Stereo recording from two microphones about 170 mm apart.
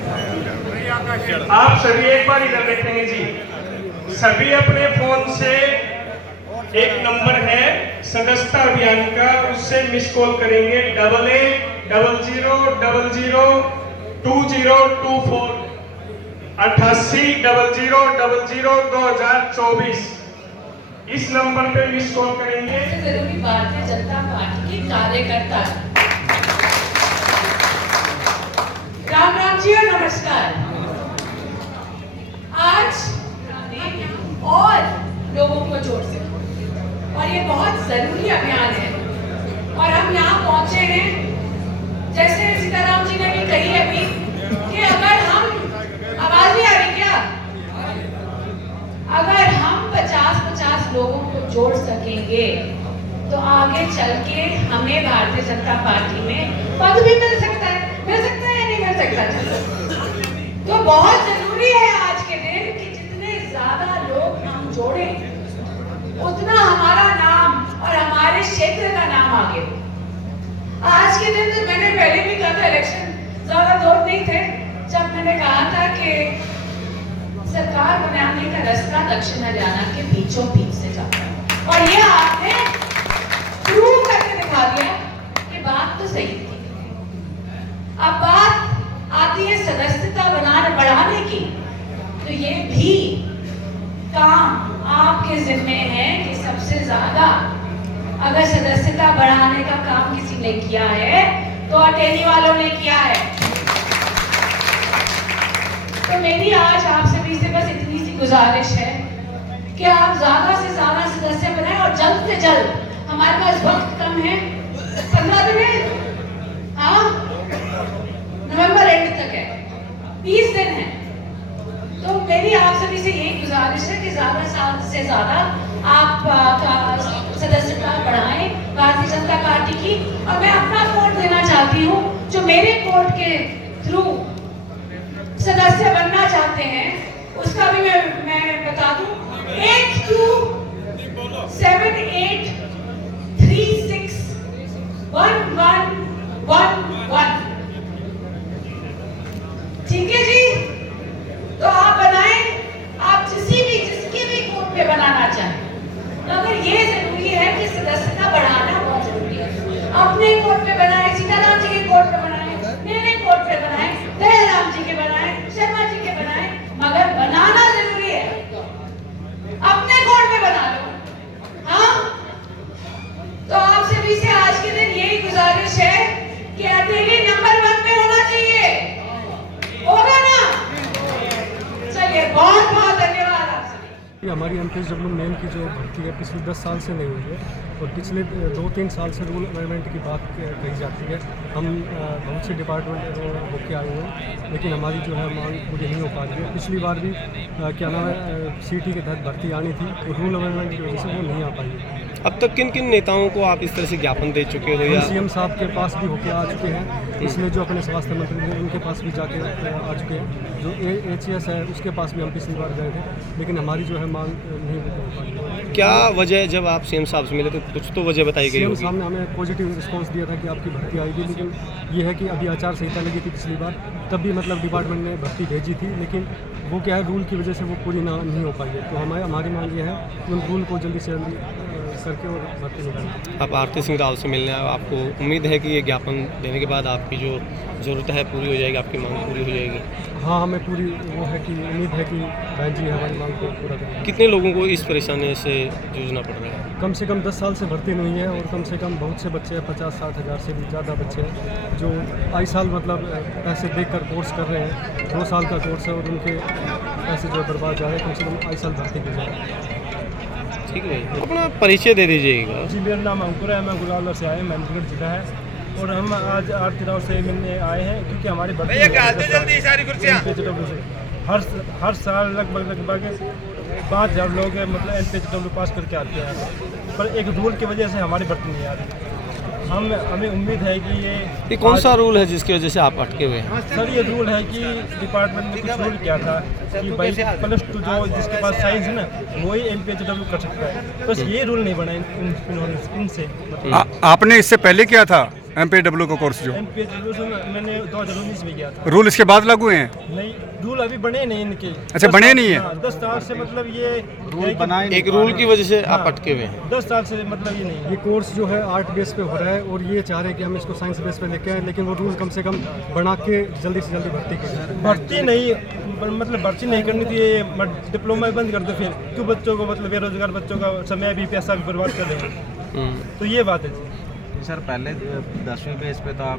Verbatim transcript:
आप सभी एक बार इधर देखेंगे जी, सभी अपने फोन से एक नंबर है सदस्यता अभियान का, उससे मिस कॉल करेंगे double eight double zero double zero to zero to four अट्ठासी डबल जीरो डबल जीरो दो हजार चौबीस। इस नंबर पे मिस कॉल करेंगे। भारतीय जनता पार्टी के कार्यकर्ता। राम राम जी और नमस्कार। आज और लोगों को जोड़ सके और ये बहुत जरूरी अभियान है और हम यहाँ पहुंचे हैं, जैसे सीताराम जी ने भी कही अभी कि अगर हम, आवाज नहीं आ रही क्या, अगर हम पचास पचास लोगों को जोड़ सकेंगे तो आगे चल के हमें भारतीय जनता पार्टी में पद भी मिल सकता है। मिल सकता है या नहीं मिल सकता? तो बहुत जरूरी है आज के दिन कि जितने ज्यादा लोग हम जोड़े उतना हमारा नाम और हमारे क्षेत्र का नाम आगे। आज के दिन तो मैंने पहले भी कहा था, इलेक्शन ज्यादा दूर नहीं थे जब मैंने कहा था कि सरकार बनाने का रास्ता दक्षिण हरियाणा के बीचों बीच से जाता है और ये आपने प्रूव करके दिखा दिया कि बात तो सही थी। अब बात आती है सदस्यता बनाने बढ़ाने की, तो ये भी काम आपके जिम्मे है कि सबसे ज्यादा अगर सदस्यता बढ़ाने का काम किसी ने किया है तो अटेली वालों ने किया है। तो मेरी आज आप सभी से बस इतनी सी गुजारिश है कि आप ज्यादा से ज्यादा सदस्य बनाएं और जल्द से जल्द, हमारे पास वक्त कम है, पंद्रह दिन है, हाँ नवंबर एंड तक है, बीस दिन है। तो मेरी आप सभी से यही गुजारिश है कि ज्यादा से ज्यादा आप का सदस्यता बढ़ाएं भारतीय जनता पार्टी की। और मैं अपना कोड देना चाहती हूँ, जो मेरे कोड के थ्रू सदस्य बनना चाहते हैं उसका भी मैं मैं बता दूं, eight to seven eight three six one one one one. ठीक है जी, तो आप बनाएं, आप किसी भी जिसके भी कोड पे बनाना चाहें, मगर ये जरूरी है कि सदस्यता बढ़ाना बहुत जरूरी है। अपने कोड पे बनाएं, सीताराम जी के कोड पे बनाएं, मेरे कोड पे बनाएं, दयाराम जी के बनाएं, शर्मा जी के बनाएं, मगर बनाना जरूरी है। अपने कोड पे बना लो। हाँ, तो आप सभी से आज के दिन यही गुजारिश है कि अकेले नंबर वन पे होना चाहिए, होगा ना? चलिए, बहुत बहुत धन्यवाद आप सभी। हमारी M P S W main की जो भर्ती है पिछले दस साल से नहीं हुई है और पिछले दो तीन साल से रूल अमेंडमेंट की बात कही जाती है। हम बहुत से डिपार्टमेंट होके आए हुए हैं, लेकिन हमारी जो है मांग पूरी नहीं हो पा रही है। पिछली बार भी क्या नाम है सी टी के तहत भर्ती आनी थी और रूल अमेंडमेंट की वजह से वो नहीं आ पाई है। अब तक किन किन नेताओं को आप इस तरह से ज्ञापन दे चुके हो? या सी एम साहब के पास भी होके आ चुके हैं, इसमें जो अपने स्वास्थ्य मंत्री हैं उनके पास भी जाके आ चुके हैं, जो एच एस है उसके पास भी हम पिछली बार गए थे, लेकिन हमारी जो है मांग नहीं हो पाई। क्या वजह, जब आप सी एम साहब से मिले तो कुछ तो वजह बताई गई? सी एम साहब ने हमें पॉजिटिव रिस्पांस दिया था कि आपकी भर्ती आएगी, लेकिन ये है कि अभी आचार संहिता लगी थी पिछली बार, तब भी मतलब डिपार्टमेंट ने भर्ती भेजी थी, लेकिन वो क्या है रूल की वजह से वो पूरी ना नहीं हो पाई है। तो हमारी हमारी मांग ये है कि उन रूल को जल्दी से जल्दी करके और भर्ती निकालें। आप आरती सिंह राव से मिलने आए, आपको उम्मीद है कि ये ज्ञापन देने के बाद आपकी जो ज़रूरत है पूरी हो जाएगी, आपकी मांग पूरी हो जाएगी? हाँ, हमें पूरी वो है कि उम्मीद है कि बहन जी हमारी मांग को पूरा करें। कितने लोगों को इस परेशानी से जूझना पड़ रहा है? कम से कम दस साल से भर्ती नहीं है और कम से कम बहुत से बच्चे हैं, पचास साठ हज़ार से भी ज़्यादा बच्चे हैं जो आई साल मतलब पैसे देख कर कोर्स कर रहे हैं। दो साल का कोर्स है और उनके पैसे जो बर्बाद जा रहे हैं, कम से कम आई साल भर्ती की जाए। ठीक है, अपना परिचय दे दीजिएगा। जी, मेरा नाम अंकुर है, मैं गुलाल से आए, महेंद्रगढ़ जिला है और हम आज आरती राव से मिलने आए हैं क्योंकि हमारी भर्ती हर हर साल लगभग लगभग पाँच हज़ार लोग मतलब एन पी एच डब्ल्यू पास करके आते हैं, पर एक रूल की वजह से हमारी भर्ती नहीं आ रही। हम हमें उम्मीद है कि ये ये कौन सा रूल है जिसकी वजह से आप अटके हुए हैं? सर, ये रूल है कि डिपार्टमेंट ने कुछ रूल किया था कि भाई प्लस टू जो जिसके पास साइंस है ना वही एम पी एच डब्ल्यू कर सकता है, बस ये रूल नहीं बना इन, इनसे। आपने इससे पहले किया था एम पी एच डब्ल्यू का कोर्स? जो एम पी एच डब्ल्यू मैंने दो हज़ार उन्नीस में किया था। रूल इसके बाद लागू हैं? नहीं, रूल अभी बने नहीं इनके। अच्छा, बने नहीं है? दस साल से मतलब ये रूल बनाए, एक रूल की वजह से आप अटके हुए हैं। दस साल से मतलब ये नहीं, ये कोर्स जो है आर्ट बेस पे हो रहा है और ये चाह रहे हैं कि हम इसको साइंस बेस पे लेके आए, लेकिन वो रूल कम से कम बना के जल्दी से जल्दी भर्ती की। भर्ती नहीं मतलब भर्ती नहीं करनी थी, ये डिप्लोमा बंद कर दो, फिर क्यों बच्चों को मतलब बेरोजगार बच्चों का समय भी पैसा भी बर्बाद कर रहे हैं। तो ये बात है सर। पहले दसवीं बेस पे तो आप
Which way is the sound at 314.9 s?
35° left (ahead or behind).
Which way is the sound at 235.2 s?
90° left.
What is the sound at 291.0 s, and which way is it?
A man's voice, 35° left (ahead or behind).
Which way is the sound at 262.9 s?
30° left (ahead or behind).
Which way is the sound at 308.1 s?
45° left (ahead or behind).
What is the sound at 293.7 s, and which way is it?
A man's voice, centre (ahead or behind).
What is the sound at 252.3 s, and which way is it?
Speech, 35° left (ahead or behind).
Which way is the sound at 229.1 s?
30° left (ahead or behind).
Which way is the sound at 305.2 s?
70° left (ahead or behind).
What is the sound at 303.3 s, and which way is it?
A man's voice, 30° left (ahead or behind).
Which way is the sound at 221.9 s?
35° left (ahead or behind).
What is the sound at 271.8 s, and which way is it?
Speech, 30° left (ahead or behind).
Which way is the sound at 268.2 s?
35° left (ahead or behind).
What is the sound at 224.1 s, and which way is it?
Speech, 35° left (ahead or behind).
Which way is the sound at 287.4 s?
30° left (ahead or behind).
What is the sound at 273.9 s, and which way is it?
Speech, 25° left (ahead or behind).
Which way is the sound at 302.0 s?
5° right (ahead or behind).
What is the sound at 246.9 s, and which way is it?
Speech, 35° left (ahead or behind).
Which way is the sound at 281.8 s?
80° left.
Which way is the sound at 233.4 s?
75° left (ahead or behind).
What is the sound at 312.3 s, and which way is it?
A man's voice, 40° left (ahead or behind).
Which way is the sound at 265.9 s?
30° left (ahead or behind).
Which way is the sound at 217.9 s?
55° left (ahead or behind).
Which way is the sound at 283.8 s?
30° left (ahead or behind).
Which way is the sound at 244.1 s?
65° left (ahead or behind).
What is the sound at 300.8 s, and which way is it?
A man's voice, 30° left (ahead or behind).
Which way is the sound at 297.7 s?
35° left (ahead or behind).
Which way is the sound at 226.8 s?
35° left (ahead or behind).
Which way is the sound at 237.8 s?
65° left (ahead or behind).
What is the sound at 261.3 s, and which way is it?
Speech, 55° left (ahead or behind).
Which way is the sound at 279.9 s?
30° left (ahead or behind).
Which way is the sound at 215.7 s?
75° left (ahead or behind).